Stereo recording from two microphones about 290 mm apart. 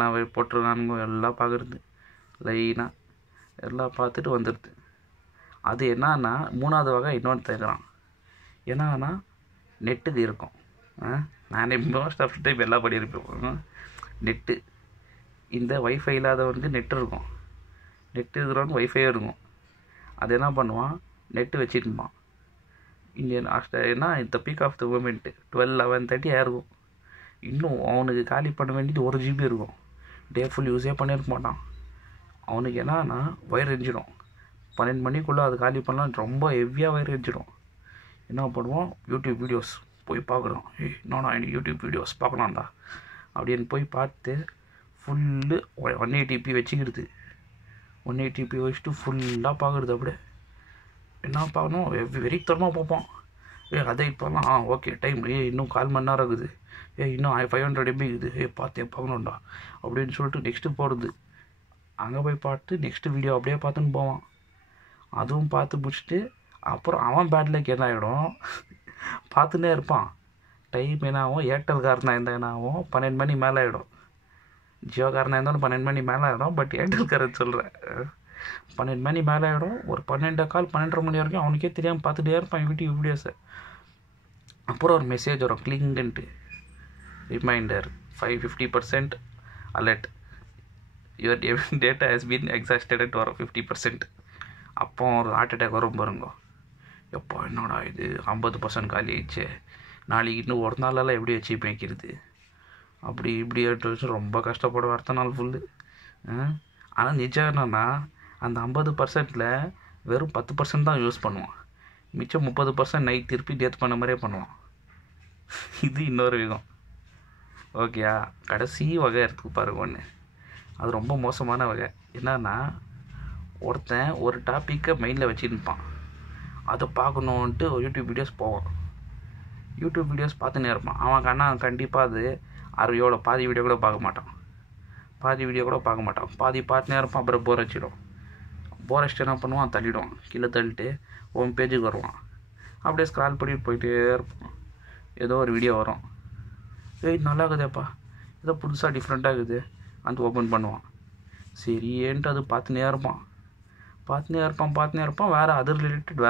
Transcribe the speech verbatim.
அவை போட்டிருக்கானுங்க எல்லாம் பார்க்குறது லைனாக எல்லாம் பார்த்துட்டு வந்துடுது. அது என்னன்னா மூணாவது வகை இன்னொன்று தேக்கிறான். என்னன்னா நெட்டு இருக்கும். நானே மோஸ்ட் ஆஃப் டைம் எல்லாம் பண்ணியிருப்பேன். நெட்டு இந்த வைஃபை இல்லாதவனுக்கு நெட் இருக்கும், நெட்டு இருக்கிறவனுக்கு வைஃபையே இருக்கும். அது என்ன பண்ணுவான், நெட்டு வச்சுட்டுப்பான். இந்தியன் ஏன்னா இந்த peak of the moment twelve eleven தேர்ட்டியாக இருக்கும். இன்னும் அவனுக்கு காலி பண்ண வேண்டியது ஒரு ஜிபி இருக்கும். டே ஃபுல் யூஸே பண்ணியிருக்க மாட்டான். அவனுக்கு என்னன்னா வயிறு எரிஞ்சிடும். பன்னெண்டு மணிக்குள்ளே அது காலி பண்ணலாம், ரொம்ப ஹெவியாக வயிறு எரிஞ்சிடும். என்ன பண்ணுவோம், யூடியூப் வீடியோஸ் போய் பார்க்குறோம். ஏய் நானா எனக்கு யூடியூப் வீடியோஸ் பார்க்கலாம்டா அப்படின்னு போய் பார்த்து ஃபுல்லு ஒன் எயிட்டிபி வச்சுக்கிறது. ஒன் எயிட்டிபி வச்சுட்டு ஃபுல்லாக பார்க்குறது. அப்படியே என்ன பார்க்கணும், வெறித்தரமாக பார்ப்போம். ஏ அதை இப்போலாம் ஆ ஓகே டைம், ஏ இன்னும் கால் மணி நேரம் இருக்குது, ஏ இன்னும் ஃபைவ் ஹண்ட்ரட் எம்பி இருக்குது, ஏ பார்த்தே பார்க்கணும்டா அப்படின்னு சொல்லிட்டு நெக்ஸ்ட்டு போடுறது. அங்கே போய் பார்த்து நெக்ஸ்ட்டு வீடியோ அப்படியே பார்த்துன்னு போவான். அதுவும் பார்த்து முடிச்சுட்டு அப்புறம் அவன் பேட்லேக்கு என்ன ஆகிடும், பார்த்துன்னே இருப்பான். டைம் என்ன ஆகும், ஏர்டெல்காரனாக இருந்தால் என்ன ஆகும், பன்னெண்டு மணி மேலே ஆகிடும். ஜியோகாரனாக இருந்தாலும் பன்னெண்டு மணி மேலே ஆகிடும். பட் ஏர்டெல்காரன் சொல்கிறேன், பன்னெண்டு மணி மேலே ஆகிடும். ஒரு பன்னெண்டு கால் பன்னெண்டரை மணி வரைக்கும் அவனுக்கே தெரியாமல் பார்த்துட்டே இருப்பான் யூடியூப் வீடியோஸை. அப்புறம் ஒரு மெசேஜ் வரும், கிளிங்ன்ட்டு reminder five fifty percent alert your data has been exhausted வரும் ஃபிஃப்டி பர்சன்ட். அப்போ ஒரு ஹார்ட் அட்டாக் வரும் பாருங்க. எப்போ என்னோட இது ஐம்பது பர்சன்ட் காலி ஆயிடுச்சு, நாளைக்கு இன்னும் ஒரு நாளெல்லாம் எப்படி வச்சு மேய்க்கிறது அப்படி இப்படி வச்சு ரொம்ப கஷ்டப்படுவேன் அடுத்த நாள் ஃபுல்லு. ஆனால் நிஜம் என்னன்னா அந்த ஐம்பது பர்சன்ட்டில் வெறும் பத்து பர்சன்ட் தான் யூஸ் பண்ணுவான். மிச்சம் முப்பது பர்சன்ட் நைட் திருப்பி டேத் பண்ண மாதிரியே பண்ணுவான். இது இன்னொரு விதம். ஓகேயா, கடைசி வகை எடுத்துக்கு பாருங்க ஒன்று. அது ரொம்ப மோசமான வகை. என்னன்னா ஒருத்தன் ஒரு டாப்பிக்கை மைண்டில் வச்சுருப்பான், அதை பார்க்கணுன்ட்டு யூடியூப் வீடியோஸ் போவான். யூடியூப் வீடியோஸ் பார்த்துன்னே இருப்பான். அவன் கண்ணா கண்டிப்பாக அது அறுவையோட பாதி வீடியோ கூட பார்க்க மாட்டான். பாதி வீடியோ கூட பார்க்க மாட்டான் பாதி பார்த்துனே இருப்பான். அப்புறம் போர் அடிச்சிடும். போர் அடிச்சுட்டு என்ன பண்ணுவான், தள்ளிடுவான். கீழே தள்ளிட்டு ஹோம் பேஜுக்கு வருவான். அப்படியே ஸ்க்ரால் பண்ணிட்டு போயிட்டே இருப்பான். ஏதோ ஒரு வீடியோ வரும், ஏய் நல்லா இருக்குதேப்பா, ஏதோ புதுசாக டிஃப்ரெண்ட்டாக இருக்குது, அந்த ஓப்பன் பண்ணுவான். சரின்ட்டு அது பார்த்துனே இருப்பான் பார்த்துனே இருப்பான் பார்த்துனே இருப்பான் வேறு அது ரிலேட்டட்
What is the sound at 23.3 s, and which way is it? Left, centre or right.
Speech, centre.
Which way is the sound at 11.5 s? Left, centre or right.
Centre.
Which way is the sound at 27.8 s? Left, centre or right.
Centre.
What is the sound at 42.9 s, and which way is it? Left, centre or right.
Speech, centre.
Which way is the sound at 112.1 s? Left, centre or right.
Centre.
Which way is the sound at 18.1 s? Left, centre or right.
Centre.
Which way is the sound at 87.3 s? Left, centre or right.
Centre.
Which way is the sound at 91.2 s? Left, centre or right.
Centre.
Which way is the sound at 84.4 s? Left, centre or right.
Centre.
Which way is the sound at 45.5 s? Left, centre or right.
Centre.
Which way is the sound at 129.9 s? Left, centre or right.
Centre.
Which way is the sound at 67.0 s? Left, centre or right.
Centre.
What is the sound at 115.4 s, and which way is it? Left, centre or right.
Speech, centre.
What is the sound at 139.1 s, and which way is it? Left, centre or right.
Speech, centre.